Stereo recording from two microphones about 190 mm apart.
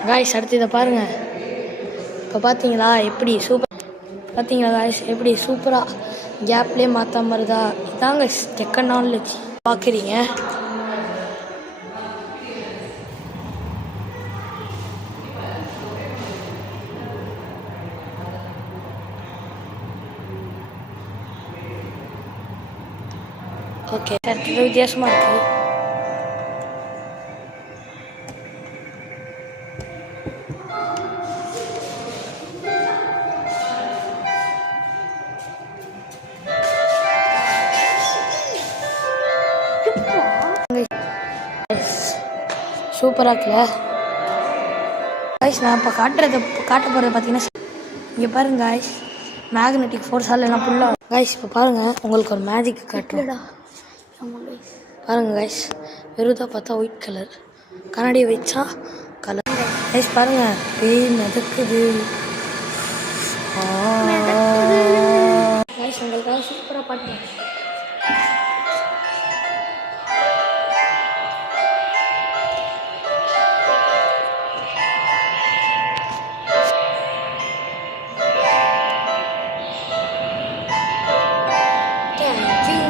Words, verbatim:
Guys அடுத்து இதை பாருங்கள். இப்போ பார்த்தீங்களா எப்படி சூப்பர் பார்த்தீங்களா காய்ஸ் எப்படி சூப்பராக கேப்லேயே மாற்றாம வருதா? இதாங்க டெக்னாலஜி பார்க்குறீங்க. ஓகே அடுத்தது வித்தியாசமாக இருக்குது. சூப்பராக இருக்குல்ல காய்ஸ்? நான் இப்போ காட்டுறத காட்ட போகிறது பார்த்தீங்கன்னா இங்கே பாருங்க காய்ஸ், மேக்னெட்டிக் ஃபோர்ஸால் எல்லாம் ஃபுல்லாக காய்ஸ். இப்போ பாருங்கள் உங்களுக்கு ஒரு மேஜிக் காட்டுறடா பாருங்கள் காய்ஸ். வெறுதாக பார்த்தா ஒயிட் கலர், கண்ணாடியை வச்சா கலர் காய்ஸ். பாருங்கள் பேய் மிதக்குது காய்ஸ். உங்களுக்காக சூப்பராக பாட்டு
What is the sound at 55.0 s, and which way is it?
A woman's voice, centre (ahead or behind).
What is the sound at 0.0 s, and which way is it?
A woman's voice, 5° left (ahead or behind).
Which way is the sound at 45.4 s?
5° right (ahead or behind).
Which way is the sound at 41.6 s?
10° left (ahead or behind).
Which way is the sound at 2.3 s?
15° left (ahead or behind).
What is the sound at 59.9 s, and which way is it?
Speech, 10° left (ahead or behind).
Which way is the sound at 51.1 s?
10° left (ahead or behind).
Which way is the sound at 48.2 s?
10° right (ahead or behind).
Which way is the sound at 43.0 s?
20° left (ahead or behind).